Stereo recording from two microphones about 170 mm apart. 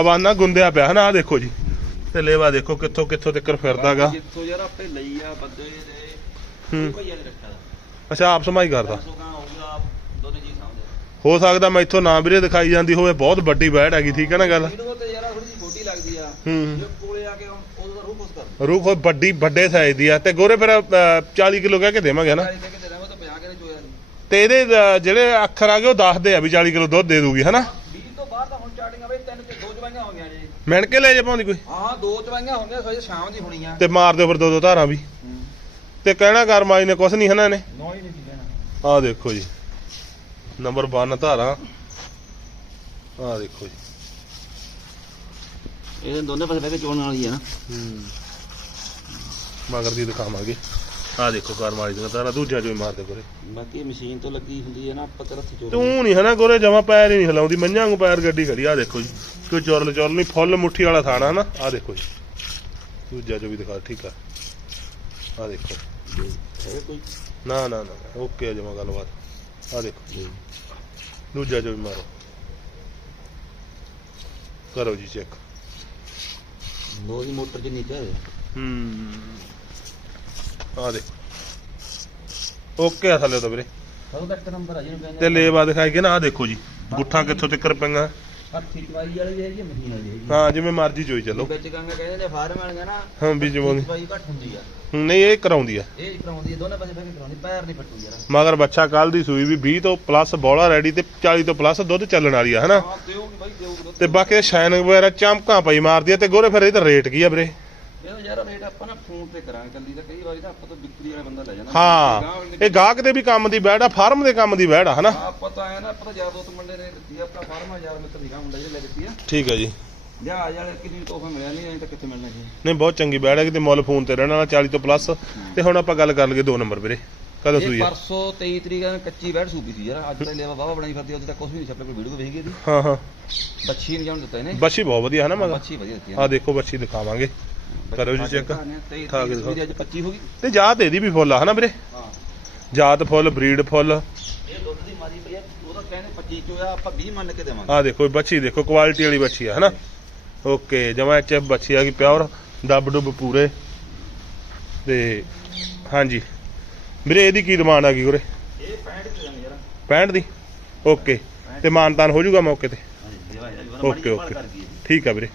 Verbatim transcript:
ਹਵਾਨਾ ਗੁੰਦਿਆ ਪਿਆ ਹਨਾ। ਆਹ ਦੇਖੋ ਜੀ ਤੇ ਲੇਵਾ ਦੇਖੋ ਕਿੱਥੋਂ ਕਿੱਥੋਂ ਤੱਕ ਫਿਰਦਾ ਗਾ। ਜਿੱਥੋਂ ਯਾਰ ਆਪੇ ਲਈ ਆ ਬੰਦੇ ਨੇ ਹੂੰ ਭਈਆ ਨੇ ਰੱਖਿਆ। ਅੱਛਾ ਆਪ ਸਮਾਈ ਕਰਦਾ ਹੋ ਸਕਦਾ ਮੈਂ ਇੱਥੋਂ ਨਾ ਵੀਰੇ ਦਿਖਾਈ ਜਾਂਦੀ ਹੋਵੇ, ਬਹੁਤ ਵੱਡੀ ਬੈੜ ਹੈਗੀ ਠੀਕ ਹੈ ਨਾ ਗੱਲ। ਛੋਟੀ ਲੱਗਦੀ ਆ ਹੂੰ ਕੋਲੇ ਆ ਕੇ ਉਹਦਾ ਰੂਹ ਖੁਸ਼ ਕਰ ਰੂਹ ਖੁਸ਼ ਵੱਡੀ ਵੱਡੇ ਸਾਈਜ਼ ਦੀ ਆ। ਤੇ ਗੋਰੇ ਫਿਰ ਚਾਲੀ ਕਿਲੋ ਕਹਿ ਕੇ ਦੇਵਾਂਗੇ ਹਨਾ। ਤੇ ਇਹਦੇ ਜਿਹੜੇ ਅੱਖਰ ਆ ਗਏ ਉਹ ਦੱਸਦੇ ਆ ਵੀ ਚਾਲੀ ਕਿਲੋ ਦੁੱਧ ਦੇ ਦੂਗੀ ਹਨਾ। ਮਿਣ ਕੇ ਲੈ ਜੇ ਪਾਉਂਦੀ ਕੋਈ ਹਾਂ ਦੋ ਚਵਾਈਆਂ ਹੋਣਗੀਆਂ ਸ਼ਾਮ ਦੀ ਹੋਣੀ ਆ। ਤੇ ਮਾਰ ਦਿਓ ਫਿਰ ਦੋ ਦੋ ਧਾਰਾਂ ਵੀ। ਤੇ ਕਹਿਣਾ ਕਰ ਮਾਈ ਨੇ ਕੁਛ ਨਹੀਂ ਹਨਾ ਇਹਨੇ। ਆਹ ਦੇਖੋ ਜੀ ਨੰਬਰ ਵਨ ਧਾਰਾਂ। ਆਹ ਦੇਖੋ ਜੀ ਇਹ ਦੋਨੇ ਪਾਸੇ ਬਹਿ ਕੇ ਚੋਣ ਵਾਲੀ ਆ ਨਾ। ਹੂੰ ਮਗਰ ਦੀ ਦਿਖਾਵਾਂਗੇ। ਆਹ ਦੇਖੋ ਕਾਰ ਮਾਰੀ ਦੀਆਂ ਧਾਰਾਂ ਦੂਜਾ ਜੋ ਮਾਰਦੇ ਗੋਰੇ। ਬਾਕੀ ਮਸ਼ੀਨ ਤੋਂ ਲੱਗੀ ਹੁੰਦੀ ਹੈ ਨਾ ਪੱਤਰ ਹੱਥ ਚੋਰ ਤੂੰ ਨਹੀਂ ਹਨਾ ਗੋਰੇ ਜਮਾ ਪੈਰ ਹੀ ਨਹੀਂ ਹਿਲਾਉਂਦੀ ਮੱਝਾਂ ਨੂੰ ਪੈਰ ਗੱਡੀ ਖੜੀ। ਆਹ ਦੇਖੋ ਜੀ ਕੋਈ ਚੁਰਲ ਚੁਰਲ ਨਹੀਂ ਫੁੱਲ ਮੁੱਠੀ ਵਾਲਾ ਥਾਣਾ ਹਨਾ। ਆਹ ਦੇਖੋ ਜੀ ਦੂਜਾ ਜੋ ਵੀ ਦਿਖਾ ਠੀਕ ਆ। ਆਹ ਦੇਖੋ ਨਾ ਨਾ ਨਾ ਓਕੇ ਆ ਜਮਾ ਗੱਲਬਾਤ। ਆਹ ਦੇਖੋ ਦੂਜਾ ਜੋ ਵੀ ਮਾਰੋ ਕਰੋ ਜੀ ਚੈੱਕ। ਮੋਟਰ ਚ ਨੀਚੇ ਹੂੰ ਆਹ ਦੇਖੋ ਓਕੇ ਆ ਥੱਲੇ ਤਾਂ ਵੀਰੇ ਤੇ ਲੇਵਾ ਦਿਖਾਈ ਗਿਆ ਨਾ। ਆਹ ਦੇਖੋ ਜੀ ਗੁੱਠਾਂ ਕਿੱਥੋਂ ਤੱਕ ਪਈਆਂ। ਹਾਂ ਜਿਵੇਂ ਮਰਜੀ ਚੋਈ ਚਲੋ ਹਾਂ ਵੀ ਨਹੀਂ ਇਹ ਕਰਾਉਂਦੀ ਆ ਮਗਰ ਬੱਚਾ ਕੱਲ ਦੀ ਸੂਈ ਵੀ ਵੀਹ ਤੋਂ ਪਲੱਸ ਬੋਲਾ ਰੈਡੀ ਤੇ ਚਾਲੀ ਤੋਂ ਪਲੱਸ ਦੁੱਧ ਚੱਲਣ ਵਾਲੀ ਆ ਹਨਾ। ਤੇ ਬਾਕੀ ਸ਼ਾਈਨਿੰਗ ਵਗੈਰਾ ਚਮਕਾਂ ਪਈ ਮਾਰਦੀ ਆ। ਤੇ ਗੋਰੇ ਫਿਰ ਇਹਦਾ ਰੇਟ ਕੀ ਆ ਵੀਰੇ? ਹਾਂ ਇਹ ਗਾਹਕ ਦੇ ਵੀ ਕੰਮ ਦੀ ਬੈੜ ਆ ਫਾਰਮ ਦੇ ਕੰਮ ਦੀ ਬੈੜ ਆ ਹਨਾ। ਠੀਕ ਹੈ ਜੀ ਨਹੀਂ ਬਹੁਤ ਚੰਗੀ ਬੈੜ ਹੈ। ਕਿਤੇ ਮੁੱਲ ਫੋਨ ਤੇ ਰਹਿਣ ਵਾਲਾ ਚਾਲੀ ਤੋਂ ਪਲੱਸ। ਤੇ ਹੁਣ ਆਪਾਂ ਗੱਲ ਕਰ ਲਈਏ ਦੋ ਨੰਬਰ ਵੀਰੇ ਕਦੋਂ ਸੂਈ ਪਰਸੋਂ ਤੇਈ ਤਰੀਕ ਕੱਚੀ ਬੈੜ ਸੂਪੀ ਸੀ ਯਾਰ। ਅੱਜ ਤਾਂ ਲੇਵਾ ਵਾਵਾ ਬਣਾਈ ਫਿਰਦੀ ਉਹਦੇ ਤੱਕ ਕੁਝ ਵੀ ਨਹੀਂ ਛੱਪੇ ਕੋਈ ਵੀਡੀਓ ਵੇਖ ਗਈ। ਹਾਂ ਹਾਂ ਬੱਚੀ ਨਹੀਂ ਜਾਣ ਦਿੱਤਾ ਇਹਨੇ। ਬੱਚੀ ਬਹੁਤ ਵਧੀਆ ਹਨਾ ਮਗਰ ਬੱਚੀ ਵਧੀਆ ਦਿੱਤੀ। ਆਹ ਦੇਖੋ ਬੱਚੀ ਦਿਖਾਵਾਂਗੇ ਕਰੋ ਜੀ ਚੈੱਕ। ਪੱਚੀ ਹੋ ਗਈ ਤੇ ਜਾਤ ਇਹਦੀ ਵੀ ਫੁੱਲ ਆ ਹਨਾ ਵੀਰੇ। ਜਾਤ ਫੁੱਲ ਬਰੀਡ ਫੁੱਲ। ਆਹ ਦੇਖੋ ਬੱਚੀ ਦੇਖੋ ਕੁਆਲਿਟੀ ਵਾਲੀ ਬੱਚੀ ਆ ਹਨਾ। ਓਕੇ ਜਮਾ ਐਚ ਐਫ ਬੱਚੀ ਆ ਗਈ ਪਿਓਰ ਡੱਬ ਡੁੱਬ ਪੂਰੇ। ਤੇ ਹਾਂਜੀ ਵੀਰੇ ਇਹਦੀ ਕੀ ਡਿਮਾਂਡ ਆ ਗਈ ਵੀਰੇ? ਪੈਂਹਠ ਦੀ ਓਕੇ ਤੇ ਮਾਨਤਾਨ ਹੋ ਜਾਊਗਾ ਮੌਕੇ ਤੇ। ਓਕੇ ਓਕੇ ਠੀਕ ਆ ਵੀਰੇ।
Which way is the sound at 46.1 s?
25° left (ahead or behind).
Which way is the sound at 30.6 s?
5° left (ahead or behind).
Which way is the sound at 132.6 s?
10° left (ahead or behind).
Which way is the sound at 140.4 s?
10° left (ahead or behind).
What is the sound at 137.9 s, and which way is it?
Speech, 10° left (ahead or behind).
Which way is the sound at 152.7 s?
10° right (ahead or behind).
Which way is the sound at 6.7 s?
10° left (ahead or behind).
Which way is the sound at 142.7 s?
10° left (ahead or behind).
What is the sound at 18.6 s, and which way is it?
A man's voice, centre (ahead or behind).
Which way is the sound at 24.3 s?
Centre (ahead or behind).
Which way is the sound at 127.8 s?
85° left.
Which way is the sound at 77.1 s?
20° left (ahead or behind).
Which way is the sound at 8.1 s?
10° left (ahead or behind).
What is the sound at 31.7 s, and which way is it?
A man's voice, 20° left (ahead or behind).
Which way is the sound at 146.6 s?
25° left (ahead or behind).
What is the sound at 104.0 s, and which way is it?
A man's voice, centre (ahead or behind).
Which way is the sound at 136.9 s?
Centre (ahead or behind).